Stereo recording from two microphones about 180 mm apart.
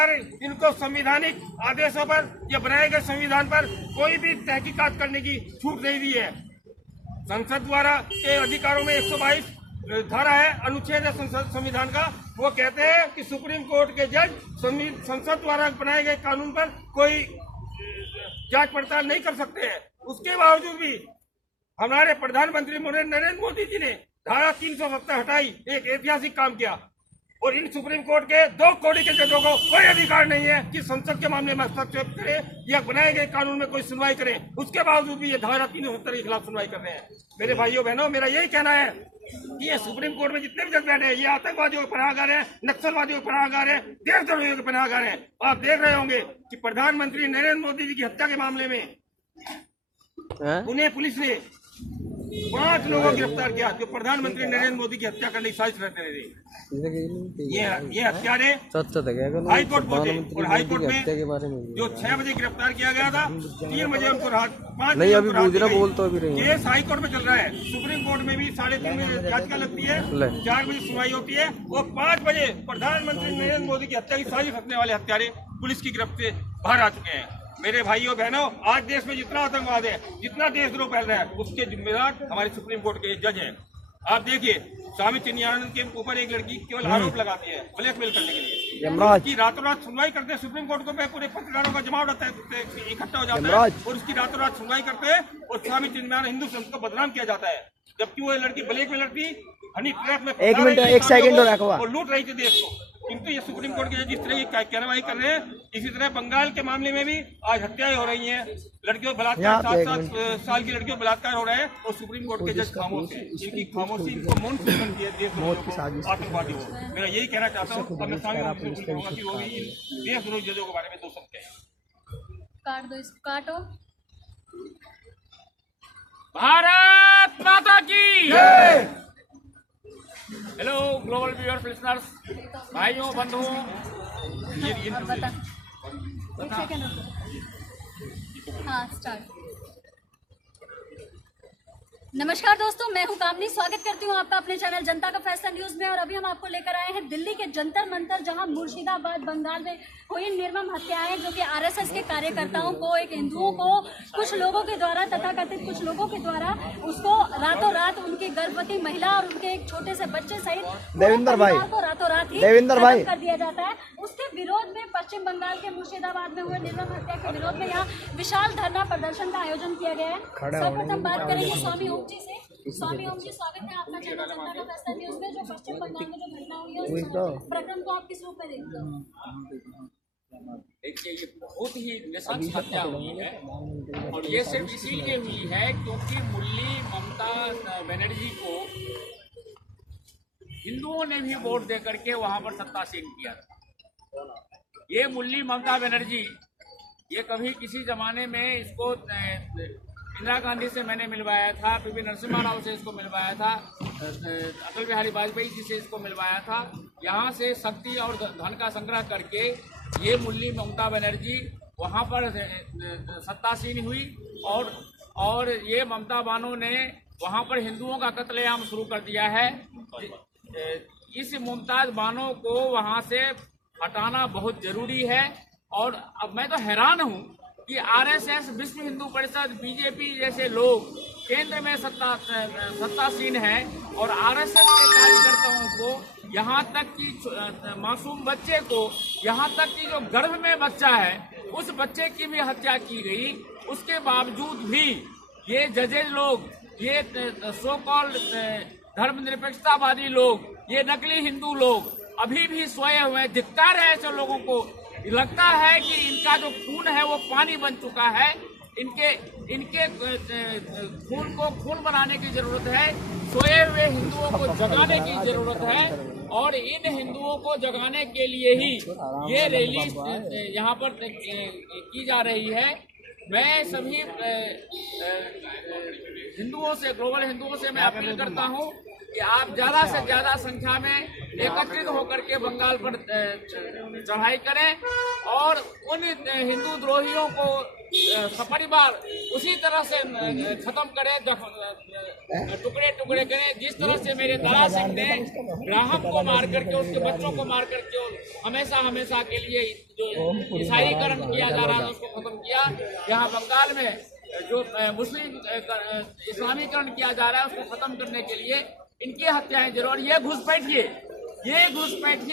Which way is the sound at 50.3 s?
Centre (ahead or behind).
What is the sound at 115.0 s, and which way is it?
Speech, 15° left (ahead or behind).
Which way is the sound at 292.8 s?
30° left (ahead or behind).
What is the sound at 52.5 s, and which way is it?
A man's voice, 15° left (ahead or behind).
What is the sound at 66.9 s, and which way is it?
A man's voice, 15° left (ahead or behind).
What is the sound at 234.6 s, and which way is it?
Speech, 55° left (ahead or behind).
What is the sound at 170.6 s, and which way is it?
Speech, 15° left (ahead or behind).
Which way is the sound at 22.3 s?
15° left (ahead or behind).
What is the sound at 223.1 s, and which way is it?
A man's voice, 10° left (ahead or behind).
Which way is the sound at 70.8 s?
Centre (ahead or behind).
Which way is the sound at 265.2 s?
30° left (ahead or behind).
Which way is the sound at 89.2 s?
10° left (ahead or behind).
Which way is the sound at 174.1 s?
25° left (ahead or behind).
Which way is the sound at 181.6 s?
15° left (ahead or behind).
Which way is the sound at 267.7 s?
35° left (ahead or behind).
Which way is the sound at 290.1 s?
30° left (ahead or behind).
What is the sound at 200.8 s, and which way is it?
A man's voice, 15° left (ahead or behind).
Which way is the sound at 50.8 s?
15° left (ahead or behind).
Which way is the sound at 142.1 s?
Centre (ahead or behind).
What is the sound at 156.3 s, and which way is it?
Chatter, 5° left (ahead or behind).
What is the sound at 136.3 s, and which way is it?
A woman's voice, 15° left (ahead or behind).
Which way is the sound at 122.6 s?
5° right (ahead or behind).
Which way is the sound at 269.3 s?
35° left (ahead or behind).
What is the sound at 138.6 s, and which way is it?
A woman's voice, 5° right (ahead or behind).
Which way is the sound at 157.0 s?
5° left (ahead or behind).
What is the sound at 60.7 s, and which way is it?
A man's voice, 20° left (ahead or behind).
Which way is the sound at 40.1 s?
5° left (ahead or behind).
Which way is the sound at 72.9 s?
15° left (ahead or behind).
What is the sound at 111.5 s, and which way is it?
Speech, 5° left (ahead or behind).